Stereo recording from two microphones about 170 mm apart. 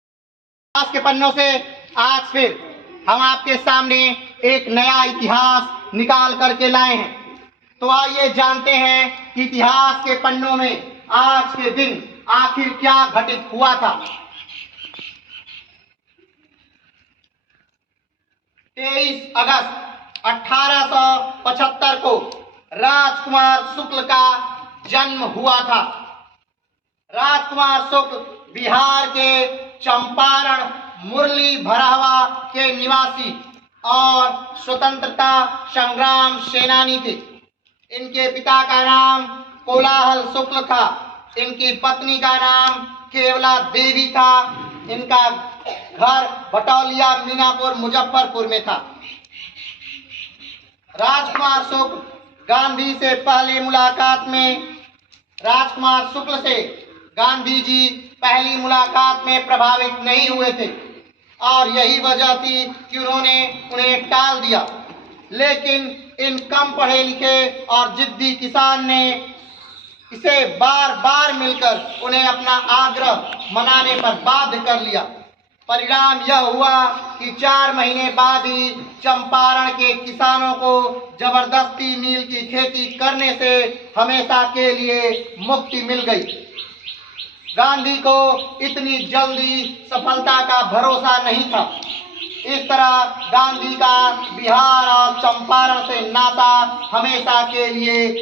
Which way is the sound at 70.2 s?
15° left (ahead or behind).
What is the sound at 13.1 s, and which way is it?
A man's voice, 20° left (ahead or behind).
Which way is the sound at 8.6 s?
35° left (ahead or behind).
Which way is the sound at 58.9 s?
20° left (ahead or behind).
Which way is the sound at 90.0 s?
10° left (ahead or behind).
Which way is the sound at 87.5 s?
15° left (ahead or behind).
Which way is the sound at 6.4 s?
15° left (ahead or behind).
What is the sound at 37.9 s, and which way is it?
Speech, 20° left (ahead or behind).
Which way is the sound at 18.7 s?
15° left (ahead or behind).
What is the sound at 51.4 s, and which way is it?
A man's voice, 20° left (ahead or behind).